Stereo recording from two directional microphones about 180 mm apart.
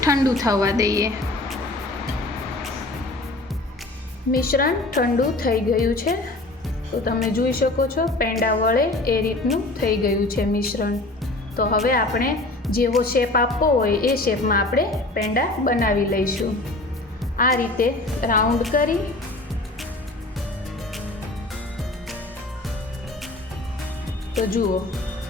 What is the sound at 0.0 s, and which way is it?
A woman's voice, 20° right (ahead or behind).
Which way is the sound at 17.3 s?
50° left (ahead or behind).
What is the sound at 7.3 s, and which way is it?
A woman's voice, 55° left (ahead or behind).